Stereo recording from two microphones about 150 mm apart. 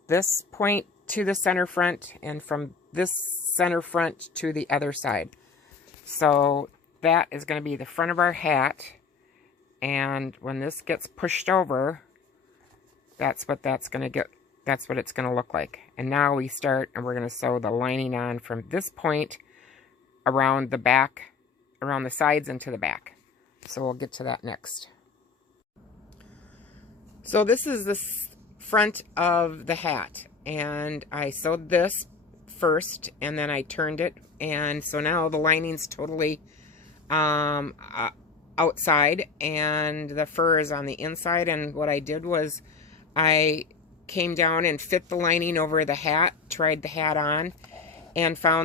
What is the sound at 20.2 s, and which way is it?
Speech, centre (ahead or behind).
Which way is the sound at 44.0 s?
20° left (ahead or behind).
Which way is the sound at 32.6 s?
10° left (ahead or behind).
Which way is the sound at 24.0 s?
30° left (ahead or behind).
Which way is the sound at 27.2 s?
10° left (ahead or behind).